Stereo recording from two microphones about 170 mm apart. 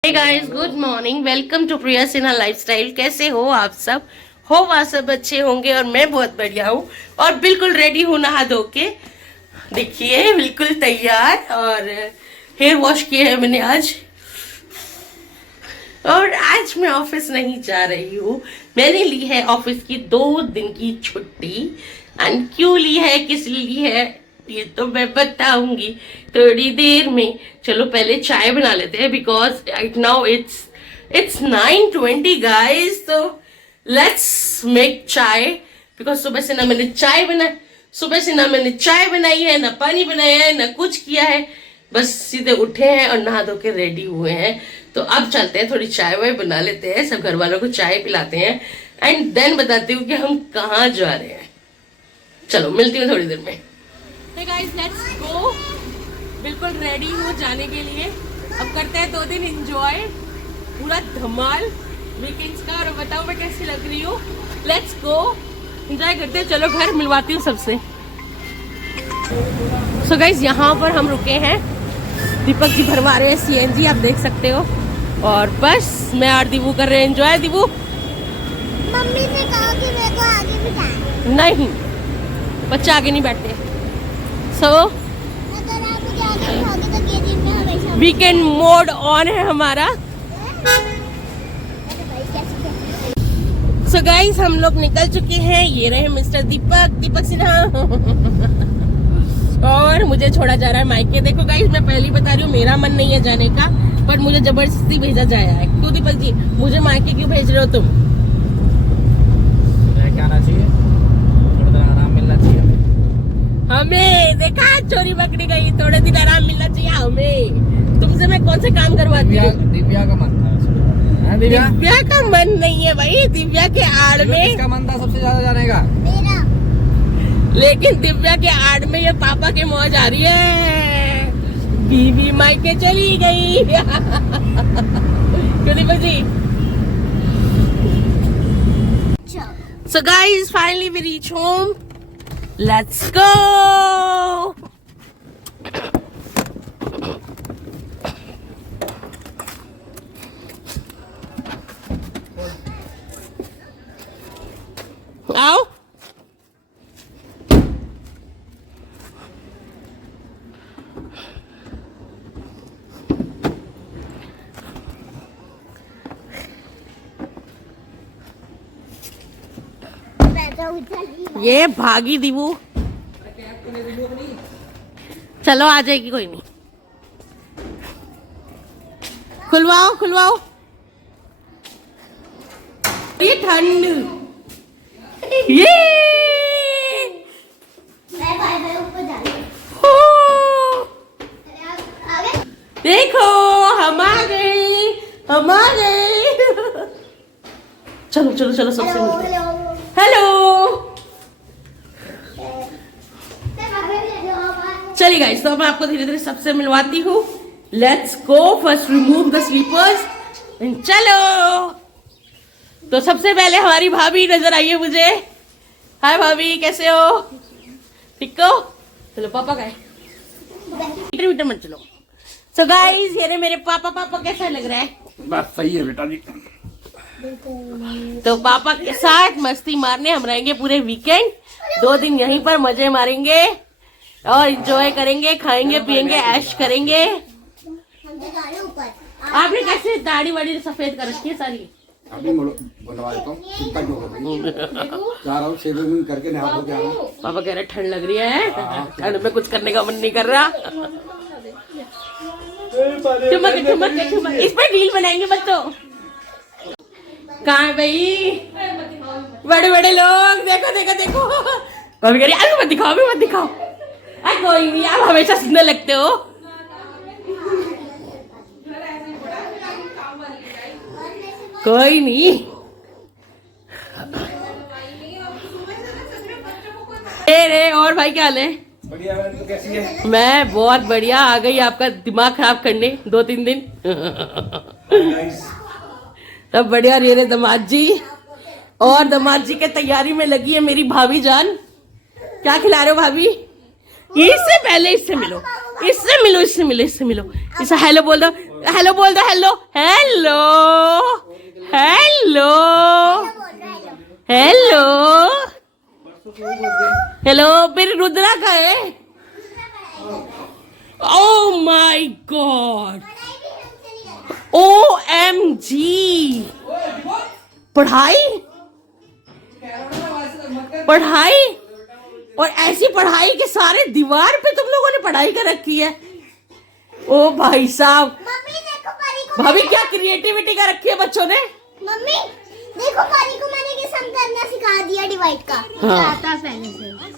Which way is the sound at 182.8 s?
20° right (ahead or behind).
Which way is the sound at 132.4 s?
25° right (ahead or behind).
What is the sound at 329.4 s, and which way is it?
A woman's voice, 20° right (ahead or behind).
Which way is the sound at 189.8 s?
5° right (ahead or behind).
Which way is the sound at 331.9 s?
35° right (ahead or behind).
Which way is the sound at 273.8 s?
15° right (ahead or behind).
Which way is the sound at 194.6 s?
20° left (ahead or behind).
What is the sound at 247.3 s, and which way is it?
A woman's voice, 5° left (ahead or behind).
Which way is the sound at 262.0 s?
10° left (ahead or behind).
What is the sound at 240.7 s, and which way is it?
A woman's voice, centre (ahead or behind).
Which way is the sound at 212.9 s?
5° right (ahead or behind).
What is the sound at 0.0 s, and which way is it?
A woman's voice, 10° right (ahead or behind).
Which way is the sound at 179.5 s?
20° right (ahead or behind).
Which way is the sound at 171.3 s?
15° right (ahead or behind).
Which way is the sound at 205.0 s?
10° right (ahead or behind).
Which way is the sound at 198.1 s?
Centre (ahead or behind).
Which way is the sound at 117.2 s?
15° right (ahead or behind).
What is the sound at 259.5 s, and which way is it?
Speech, 25° left (ahead or behind).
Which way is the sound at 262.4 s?
Centre (ahead or behind).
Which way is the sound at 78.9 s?
15° right (ahead or behind).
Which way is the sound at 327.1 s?
15° right (ahead or behind).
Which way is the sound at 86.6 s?
20° right (ahead or behind).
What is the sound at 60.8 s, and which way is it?
A woman's voice, 25° right (ahead or behind).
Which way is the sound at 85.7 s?
25° right (ahead or behind).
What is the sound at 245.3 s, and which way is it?
Speech, 25° right (ahead or behind).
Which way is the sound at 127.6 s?
25° right (ahead or behind).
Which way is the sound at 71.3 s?
10° left (ahead or behind).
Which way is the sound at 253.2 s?
10° left (ahead or behind).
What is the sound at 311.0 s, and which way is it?
Speech, 35° right (ahead or behind).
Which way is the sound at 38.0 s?
5° right (ahead or behind).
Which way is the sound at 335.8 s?
25° right (ahead or behind).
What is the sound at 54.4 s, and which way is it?
A woman's voice, 30° right (ahead or behind).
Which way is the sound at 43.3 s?
15° left (ahead or behind).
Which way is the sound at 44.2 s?
5° right (ahead or behind).